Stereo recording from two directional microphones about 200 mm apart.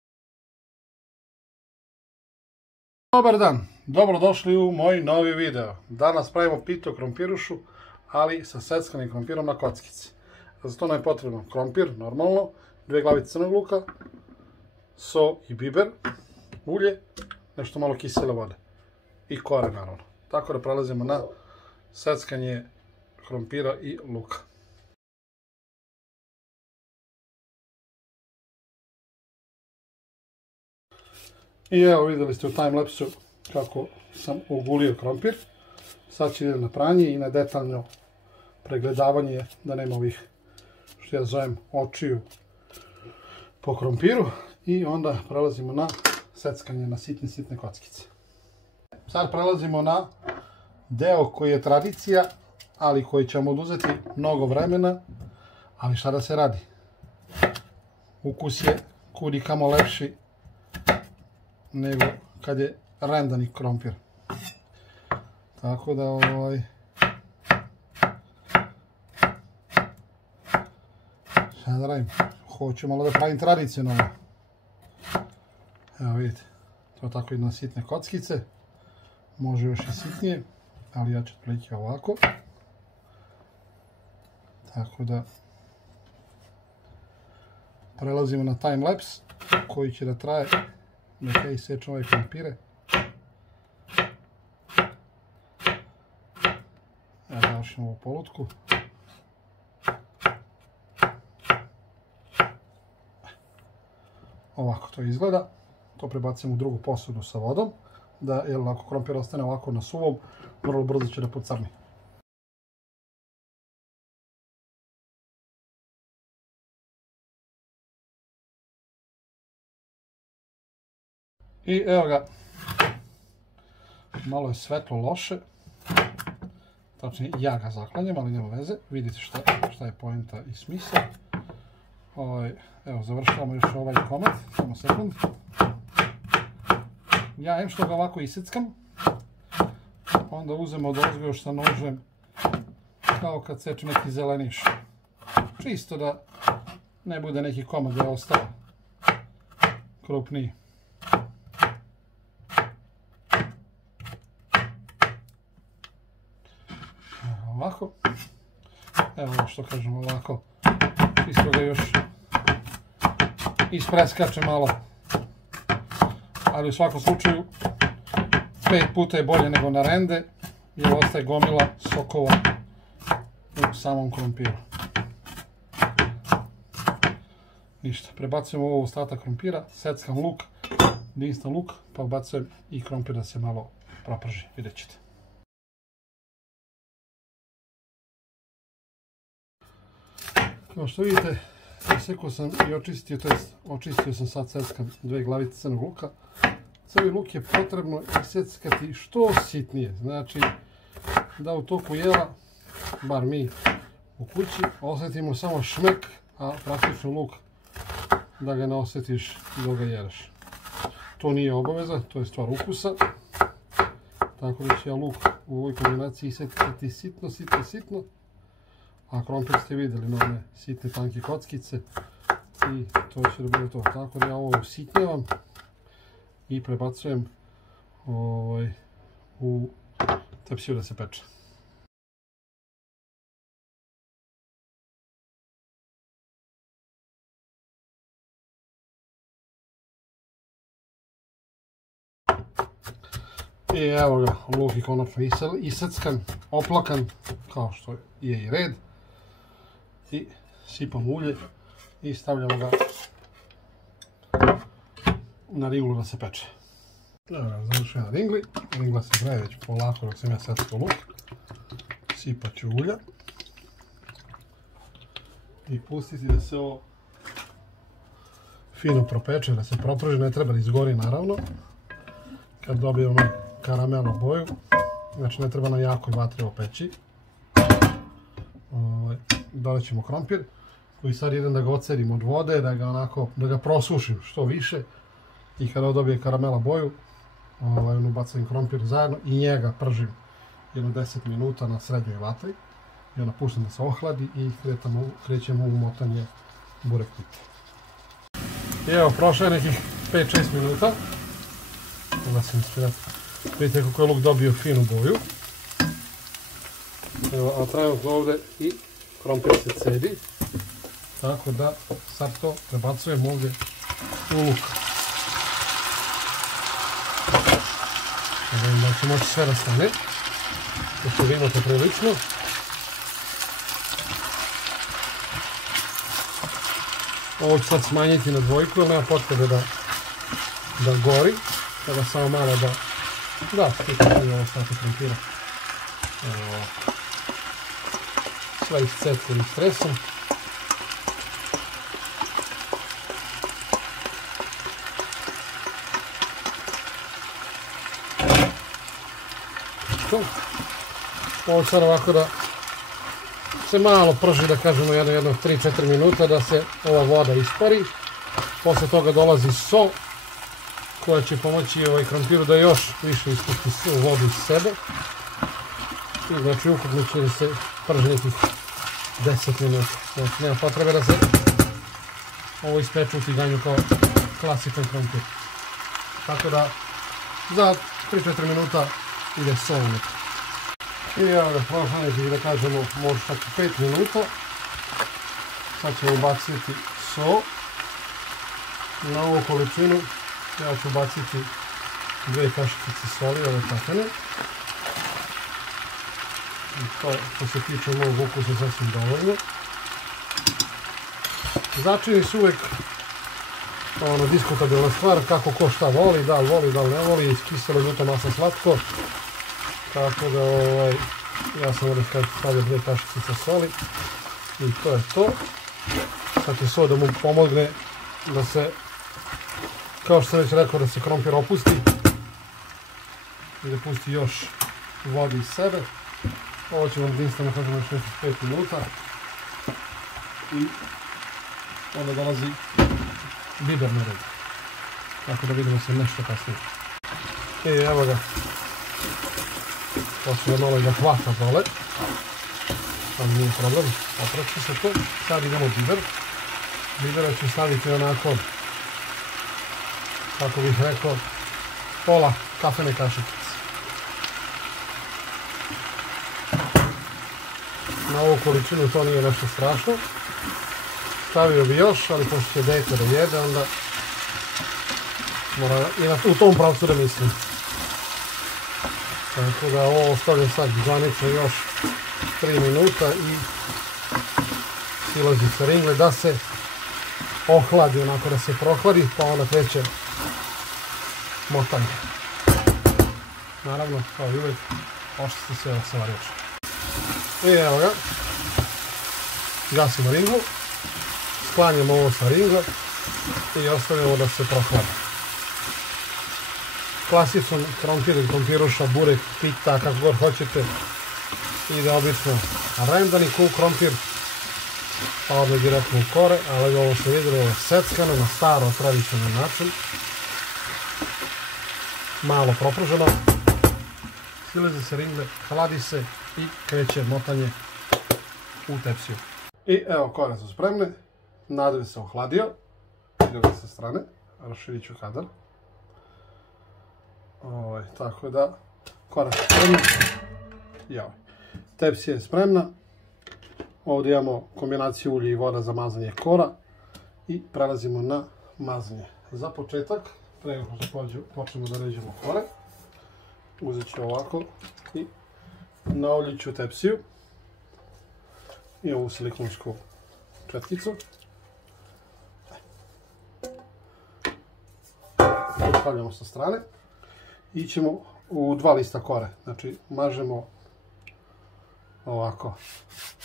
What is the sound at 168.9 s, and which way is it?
Speech, centre (ahead or behind).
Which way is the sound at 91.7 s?
5° right (ahead or behind).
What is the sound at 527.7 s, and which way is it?
Speech, 10° left (ahead or behind).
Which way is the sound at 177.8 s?
Centre (ahead or behind).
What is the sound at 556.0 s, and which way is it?
Speech, 10° left (ahead or behind).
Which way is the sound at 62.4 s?
10° right (ahead or behind).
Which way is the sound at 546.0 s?
10° left (ahead or behind).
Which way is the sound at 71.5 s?
20° right (ahead or behind).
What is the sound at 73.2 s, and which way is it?
Speech, 20° right (ahead or behind).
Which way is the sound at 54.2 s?
10° right (ahead or behind).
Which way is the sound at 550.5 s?
15° left (ahead or behind).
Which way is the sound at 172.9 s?
5° left (ahead or behind).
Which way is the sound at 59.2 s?
5° right (ahead or behind).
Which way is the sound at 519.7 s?
10° left (ahead or behind).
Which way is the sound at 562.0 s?
10° left (ahead or behind).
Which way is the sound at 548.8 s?
15° left (ahead or behind).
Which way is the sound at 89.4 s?
Centre (ahead or behind).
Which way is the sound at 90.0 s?
10° right (ahead or behind).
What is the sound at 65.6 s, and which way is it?
Speech, 20° right (ahead or behind).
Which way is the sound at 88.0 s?
15° right (ahead or behind).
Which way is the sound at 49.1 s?
30° right (ahead or behind).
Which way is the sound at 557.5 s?
10° left (ahead or behind).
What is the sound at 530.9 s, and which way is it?
Speech, 10° left (ahead or behind).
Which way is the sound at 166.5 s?
Centre (ahead or behind).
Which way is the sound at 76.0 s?
10° right (ahead or behind).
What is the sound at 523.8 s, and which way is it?
Speech, 15° left (ahead or behind).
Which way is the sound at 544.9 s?
10° right (ahead or behind).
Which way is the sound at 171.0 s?
5° right (ahead or behind).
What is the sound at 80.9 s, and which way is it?
Speech, 15° right (ahead or behind).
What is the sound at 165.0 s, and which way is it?
Chopping, 5° left (ahead or behind).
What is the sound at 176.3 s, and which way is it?
Chopping, 5° left (ahead or behind).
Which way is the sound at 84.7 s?
20° right (ahead or behind).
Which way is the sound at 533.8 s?
10° left (ahead or behind).